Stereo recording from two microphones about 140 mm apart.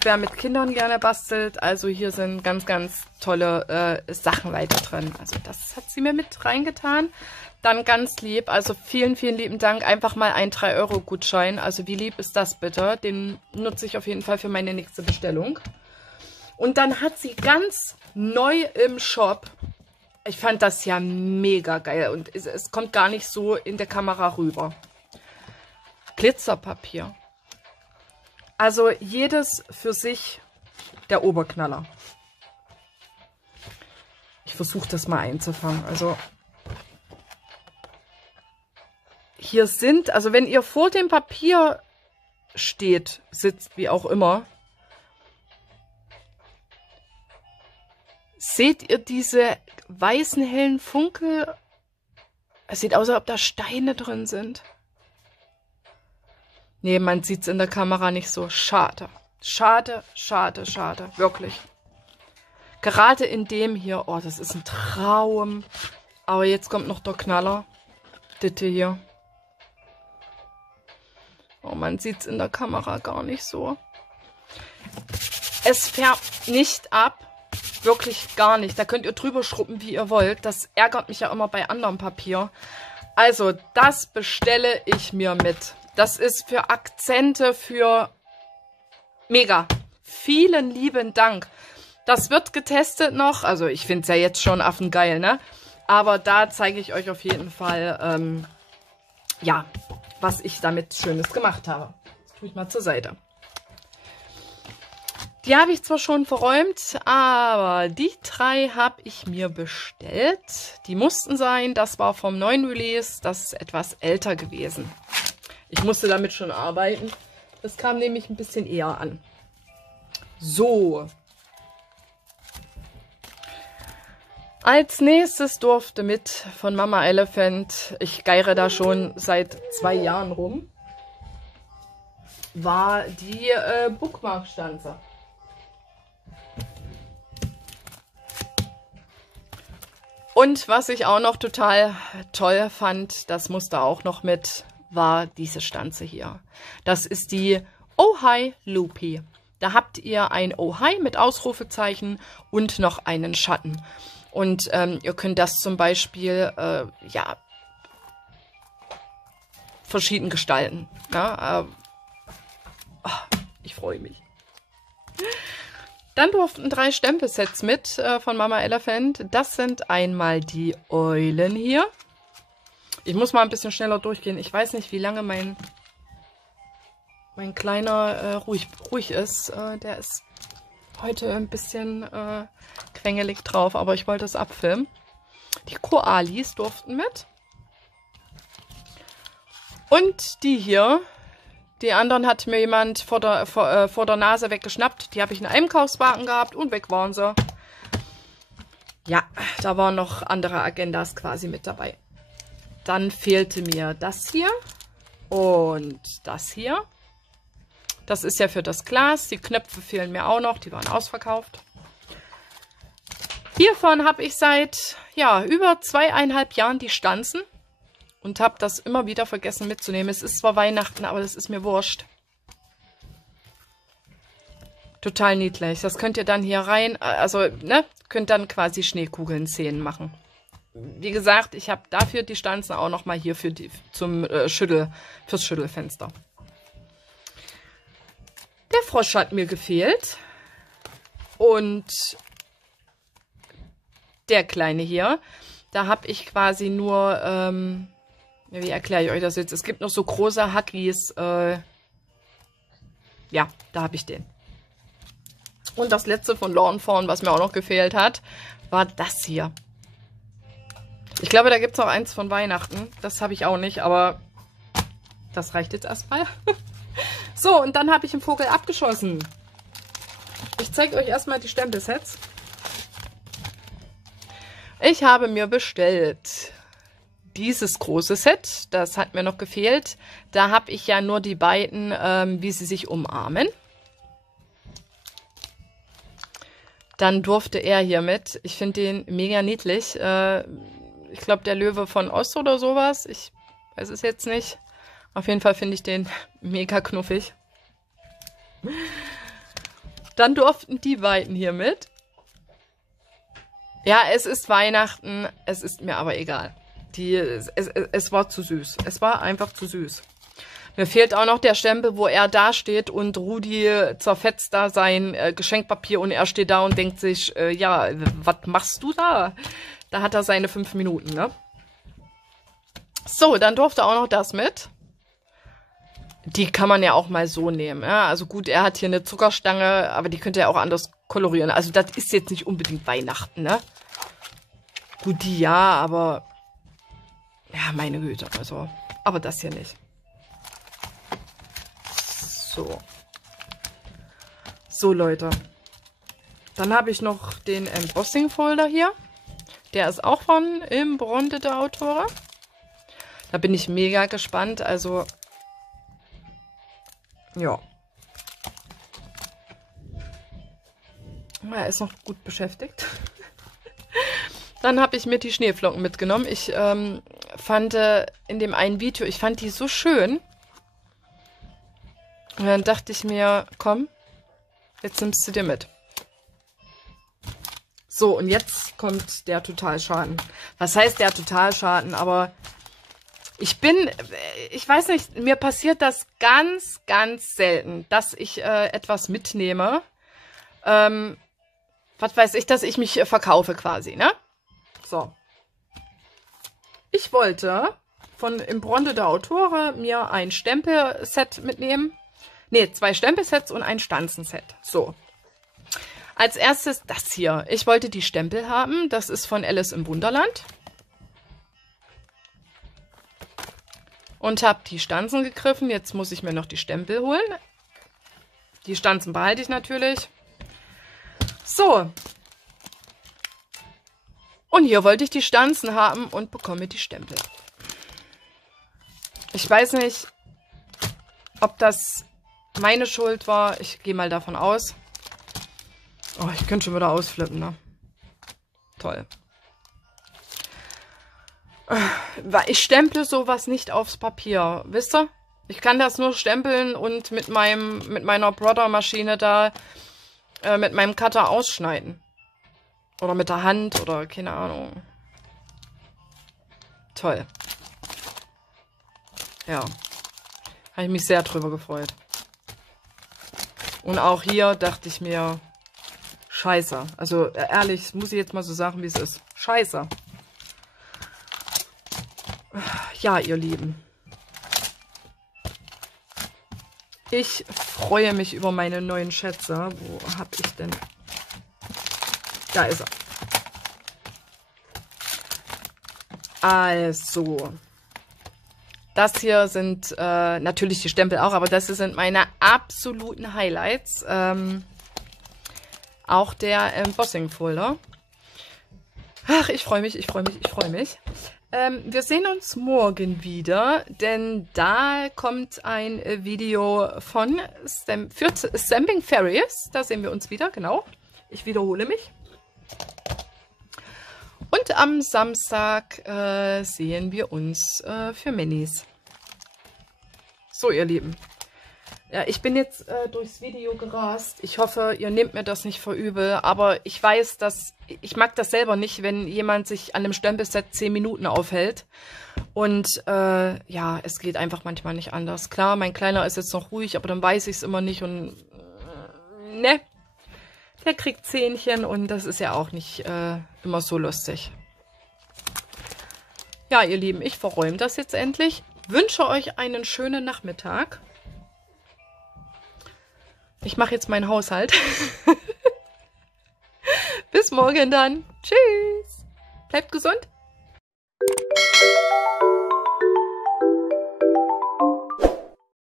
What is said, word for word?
wer mit Kindern gerne bastelt, also hier sind ganz, ganz tolle äh, Sachen weiter drin. Also das hat sie mir mit reingetan. Dann ganz lieb, also vielen, vielen lieben Dank. Einfach mal ein drei Euro Gutschein. Also wie lieb ist das bitte? Den nutze ich auf jeden Fall für meine nächste Bestellung. Und dann hat sie ganz neu im Shop, ich fand das ja mega geil und es, es kommt gar nicht so in der Kamera rüber, Glitzerpapier. Also jedes für sich der Oberknaller. Ich versuche das mal einzufangen. Also hier sind, also wenn ihr vor dem Papier steht, sitzt, wie auch immer, seht ihr diese weißen hellen Funkel? Es sieht aus, als ob da Steine drin sind. Nee, man sieht es in der Kamera nicht so. Schade. Schade, schade, schade. Wirklich. Gerade in dem hier. Oh, das ist ein Traum. Aber jetzt kommt noch der Knaller. Das hier. Oh, man sieht es in der Kamera gar nicht so. Es färbt nicht ab. Wirklich gar nicht. Da könnt ihr drüber schrubben, wie ihr wollt. Das ärgert mich ja immer bei anderem Papier. Also, das bestelle ich mir mit. Das ist für Akzente, für mega. Vielen lieben Dank. Das wird getestet noch. Also, ich finde es ja jetzt schon affengeil, ne? Aber da zeige ich euch auf jeden Fall, ähm, ja, was ich damit Schönes gemacht habe. Das tue ich mal zur Seite. Die habe ich zwar schon verräumt, aber die drei habe ich mir bestellt. Die mussten sein, das war vom neuen Release, das ist etwas älter gewesen. Ich musste damit schon arbeiten. Das kam nämlich ein bisschen eher an. So. Als nächstes durfte mit von Mama Elephant, ich geire da schon seit zwei Jahren rum, war die äh, Bookmark-Stanze. Und was ich auch noch total toll fand, das musste auch noch mit, war diese Stanze hier. Das ist die Oh Hi Loopy. Da habt ihr ein Oh Hi mit Ausrufezeichen und noch einen Schatten. Und ähm, ihr könnt das zum Beispiel, äh, ja, verschieden gestalten. Ja, äh, oh, ich freue mich. Dann durften drei Stempelsets mit äh, von Mama Elephant. Das sind einmal die Eulen hier. Ich muss mal ein bisschen schneller durchgehen. Ich weiß nicht, wie lange mein, mein Kleiner äh, ruhig, ruhig ist. Äh, der ist heute ein bisschen äh, quengelig drauf, aber ich wollte es abfilmen. Die Koalis durften mit. Und die hier. Die anderen hat mir jemand vor der, vor, äh, vor der Nase weggeschnappt. Die habe ich in einem Einkaufswagen gehabt und weg waren sie. Ja, da waren noch andere Agendas quasi mit dabei. Dann fehlte mir das hier und das hier. Das ist ja für das Glas. Die Knöpfe fehlen mir auch noch. Die waren ausverkauft. Hiervon habe ich seit ja, über zweieinhalb Jahren die Stanzen. Und habe das immer wieder vergessen mitzunehmen. Es ist zwar Weihnachten, aber das ist mir wurscht. Total niedlich. Das könnt ihr dann hier rein, also ne, könnt dann quasi Schneekugeln-Szenen machen. Wie gesagt, ich habe dafür die Stanzen auch nochmal hier für die, zum äh, Schüttel, fürs Schüttelfenster. Der Frosch hat mir gefehlt. Und der kleine hier, da habe ich quasi nur... Ähm, wie erkläre ich euch das jetzt? Es gibt noch so große Huggies. Äh, ja, da habe ich den. Und das letzte von Lawnfawn, was mir auch noch gefehlt hat, war das hier. Ich glaube, da gibt es noch eins von Weihnachten. Das habe ich auch nicht, aber das reicht jetzt erstmal. So, und dann habe ich einen Vogel abgeschossen. Ich zeige euch erstmal die Stempelsets. Ich habe mir bestellt dieses große Set, das hat mir noch gefehlt. Da habe ich ja nur die beiden, ähm, wie sie sich umarmen. Dann durfte er hier mit. Ich finde den mega niedlich. Äh, ich glaube, der Löwe von Oz oder sowas. Ich weiß es jetzt nicht. Auf jeden Fall finde ich den mega knuffig. Dann durften die beiden hier mit. Ja, es ist Weihnachten, es ist mir aber egal. Die, es, es, es war zu süß. Es war einfach zu süß. Mir fehlt auch noch der Stempel, wo er da steht und Rudi zerfetzt da sein äh, Geschenkpapier und er steht da und denkt sich, äh, ja, was machst du da? Da hat er seine fünf Minuten, ne? So, dann durfte auch noch das mit. Die kann man ja auch mal so nehmen. Ja? Also gut, er hat hier eine Zuckerstange, aber die könnt ihr auch anders kolorieren. Also das ist jetzt nicht unbedingt Weihnachten, ne? Gut, die ja, aber... Ja, meine Güte, also... Aber das hier nicht. So. So, Leute. Dann habe ich noch den Embossing-Folder hier. Der ist auch von im Bronte der Autore. Da bin ich mega gespannt. Also... Ja. Er ist noch gut beschäftigt. Dann habe ich mir die Schneeflocken mitgenommen. Ich ähm, fand äh, in dem einen Video, ich fand die so schön. Und dann dachte ich mir, komm, jetzt nimmst du dir mit. So, und jetzt kommt der Totalschaden. Was heißt der Totalschaden? Aber... Ich bin, ich weiß nicht, mir passiert das ganz, ganz selten, dass ich äh, etwas mitnehme, ähm, was weiß ich, dass ich mich äh, verkaufe quasi, ne? So. Ich wollte von im Bronte der Autore mir ein Stempelset mitnehmen. Ne, zwei Stempelsets und ein Stanzenset. So. Als erstes das hier. Ich wollte die Stempel haben. Das ist von Alice im Wunderland. Und habe die Stanzen gegriffen. Jetzt muss ich mir noch die Stempel holen. Die Stanzen behalte ich natürlich. So. Und hier wollte ich die Stanzen haben und bekomme die Stempel. Ich weiß nicht, ob das meine Schuld war. Ich gehe mal davon aus. Oh, ich könnte schon wieder ausflippen, ne? Toll. Ich stemple sowas nicht aufs Papier, wisst ihr? Ich kann das nur stempeln und mit meinem mit meiner Brother-Maschine da äh, mit meinem Cutter ausschneiden. Oder mit der Hand oder keine Ahnung. Toll. Ja. Habe ich mich sehr drüber gefreut. Und auch hier dachte ich mir, scheiße. Also ehrlich, muss ich jetzt mal so sagen, wie es ist. Scheiße. Ja, ihr Lieben. Ich freue mich über meine neuen Schätze. Wo habe ich denn? Da ist er. Also. Das hier sind äh, natürlich die Stempel auch, aber das hier sind meine absoluten Highlights. Ähm, auch der Embossing-Folder. Ach, ich freue mich, ich freue mich, ich freue mich. Ähm, wir sehen uns morgen wieder, denn da kommt ein äh, Video von Stamp für Stamping Fairies. Da sehen wir uns wieder, genau. Ich wiederhole mich. Und am Samstag äh, sehen wir uns äh, für Minis. So, ihr Lieben. Ja, ich bin jetzt äh, durchs Video gerast. Ich hoffe, ihr nehmt mir das nicht für übel. Aber ich weiß, dass ich mag das selber nicht, wenn jemand sich an einem Stempelset zehn Minuten aufhält. Und äh, ja, es geht einfach manchmal nicht anders. Klar, mein Kleiner ist jetzt noch ruhig, aber dann weiß ich es immer nicht. Und äh, ne, der kriegt Zähnchen und das ist ja auch nicht äh, immer so lustig. Ja, ihr Lieben, ich verräume das jetzt endlich. Wünsche euch einen schönen Nachmittag. Ich mache jetzt meinen Haushalt. Bis morgen dann. Tschüss. Bleibt gesund.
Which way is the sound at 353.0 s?
5° left (ahead or behind).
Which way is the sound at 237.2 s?
Centre (ahead or behind).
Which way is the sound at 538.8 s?
5° right (ahead or behind).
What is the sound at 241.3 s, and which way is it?
Speech, centre (ahead or behind).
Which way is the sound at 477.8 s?
5° right (ahead or behind).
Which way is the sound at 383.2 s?
Centre (ahead or behind).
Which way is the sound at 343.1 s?
5° right (ahead or behind).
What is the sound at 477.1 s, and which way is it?
Speech, 10° left (ahead or behind).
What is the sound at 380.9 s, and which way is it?
Speech, 15° left (ahead or behind).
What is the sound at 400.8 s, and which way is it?
Speech, 10° right (ahead or behind).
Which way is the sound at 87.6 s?
10° right (ahead or behind).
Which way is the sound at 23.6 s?
10° left (ahead or behind).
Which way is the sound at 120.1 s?
35° right (ahead or behind).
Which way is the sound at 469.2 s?
15° left (ahead or behind).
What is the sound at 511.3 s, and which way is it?
Speech, 15° right (ahead or behind).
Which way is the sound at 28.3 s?
10° left (ahead or behind).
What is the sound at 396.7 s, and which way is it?
Speech, 20° right (ahead or behind).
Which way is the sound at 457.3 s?
35° left (ahead or behind).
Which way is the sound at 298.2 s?
15° right (ahead or behind).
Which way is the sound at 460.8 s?
Centre (ahead or behind).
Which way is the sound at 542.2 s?
5° right (ahead or behind).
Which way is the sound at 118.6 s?
10° right (ahead or behind).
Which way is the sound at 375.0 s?
Centre (ahead or behind).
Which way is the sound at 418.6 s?
5° right (ahead or behind).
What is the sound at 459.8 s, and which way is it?
Crumpling, 30° left (ahead or behind).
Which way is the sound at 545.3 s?
15° left (ahead or behind).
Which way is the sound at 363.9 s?
5° right (ahead or behind).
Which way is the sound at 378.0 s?
30° right (ahead or behind).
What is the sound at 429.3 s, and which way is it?
Speech, centre (ahead or behind).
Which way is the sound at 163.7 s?
10° right (ahead or behind).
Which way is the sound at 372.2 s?
Centre (ahead or behind).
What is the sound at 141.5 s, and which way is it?
Speech, centre (ahead or behind).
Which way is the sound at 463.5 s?
Centre (ahead or behind).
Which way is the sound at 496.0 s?
5° left (ahead or behind).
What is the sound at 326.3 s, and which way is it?
Speech, centre (ahead or behind).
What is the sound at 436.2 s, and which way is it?
Speech, 10° left (ahead or behind).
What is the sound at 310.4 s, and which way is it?
Speech, centre (ahead or behind).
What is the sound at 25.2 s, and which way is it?
Music, 5° left (ahead or behind).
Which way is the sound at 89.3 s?
5° left (ahead or behind).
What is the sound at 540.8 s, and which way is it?
Speech, 10° right (ahead or behind).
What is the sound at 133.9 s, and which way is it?
Speech, 20° left (ahead or behind).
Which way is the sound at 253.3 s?
5° right (ahead or behind).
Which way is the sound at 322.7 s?
5° left (ahead or behind).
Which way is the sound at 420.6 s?
15° right (ahead or behind).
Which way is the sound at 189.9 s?
5° left (ahead or behind).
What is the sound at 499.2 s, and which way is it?
Speech, centre (ahead or behind).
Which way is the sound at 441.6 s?
Centre (ahead or behind).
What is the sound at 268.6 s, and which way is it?
Speech, 50° right (ahead or behind).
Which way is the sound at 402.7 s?
5° right (ahead or behind).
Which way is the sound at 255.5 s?
30° right (ahead or behind).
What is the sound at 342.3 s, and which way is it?
Mechanisms, 10° left (ahead or behind).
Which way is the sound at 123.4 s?
5° left (ahead or behind).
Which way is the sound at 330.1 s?
Centre (ahead or behind).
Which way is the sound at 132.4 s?
25° left (ahead or behind).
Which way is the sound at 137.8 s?
15° left (ahead or behind).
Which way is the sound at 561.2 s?
Centre (ahead or behind).